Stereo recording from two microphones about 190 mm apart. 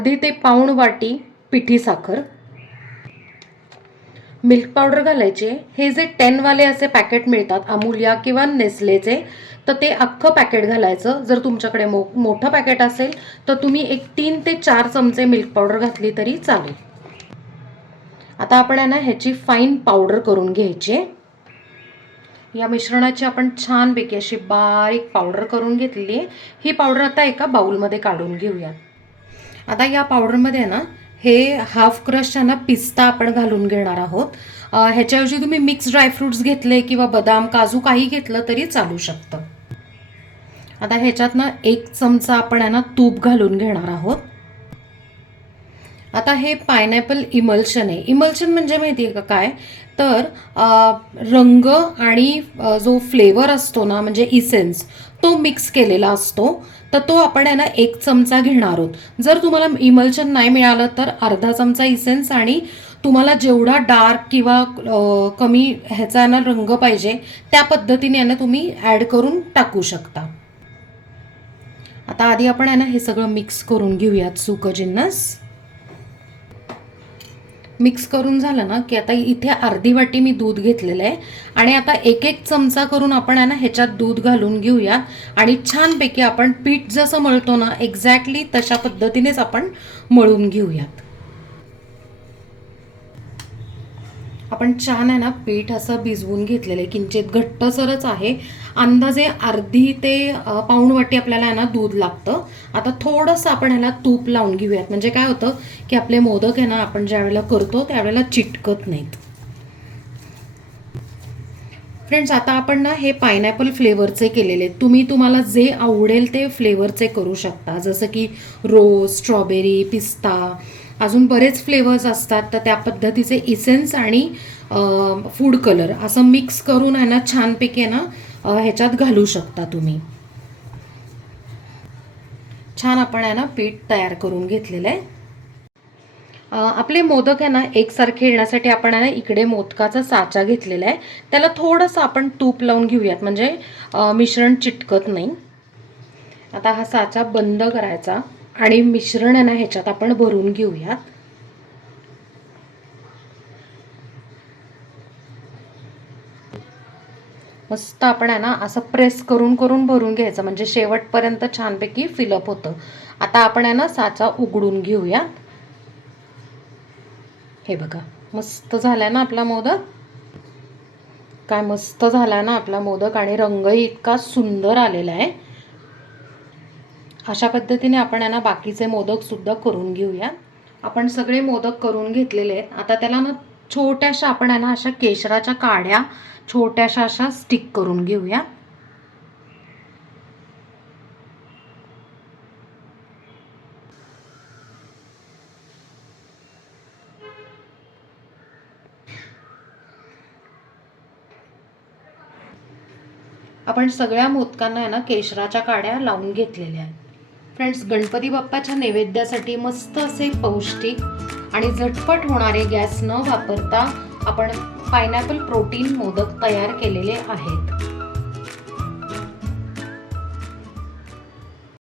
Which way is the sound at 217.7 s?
Centre (ahead or behind).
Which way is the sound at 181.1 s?
45° right (ahead or behind).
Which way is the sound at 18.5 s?
25° right (ahead or behind).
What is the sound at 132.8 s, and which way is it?
Speech, 30° right (ahead or behind).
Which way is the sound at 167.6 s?
25° right (ahead or behind).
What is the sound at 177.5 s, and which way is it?
A woman's voice, 30° right (ahead or behind).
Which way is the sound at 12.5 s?
20° right (ahead or behind).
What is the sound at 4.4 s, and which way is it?
A woman's voice, 20° right (ahead or behind).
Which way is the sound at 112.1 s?
45° right (ahead or behind).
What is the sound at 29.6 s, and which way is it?
A woman's voice, 40° right (ahead or behind).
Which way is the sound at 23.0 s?
25° right (ahead or behind).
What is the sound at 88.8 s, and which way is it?
A woman's voice, 35° right (ahead or behind).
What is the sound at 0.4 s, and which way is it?
A woman's voice, 25° right (ahead or behind).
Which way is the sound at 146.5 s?
35° right (ahead or behind).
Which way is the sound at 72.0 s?
35° right (ahead or behind).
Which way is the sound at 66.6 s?
30° right (ahead or behind).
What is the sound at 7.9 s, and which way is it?
Speech, 80° right.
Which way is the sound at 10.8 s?
20° right (ahead or behind).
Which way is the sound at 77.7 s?
45° right (ahead or behind).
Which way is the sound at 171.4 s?
25° right (ahead or behind).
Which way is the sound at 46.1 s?
35° right (ahead or behind).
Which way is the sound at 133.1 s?
35° right (ahead or behind).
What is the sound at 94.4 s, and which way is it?
A woman's voice, 40° right (ahead or behind).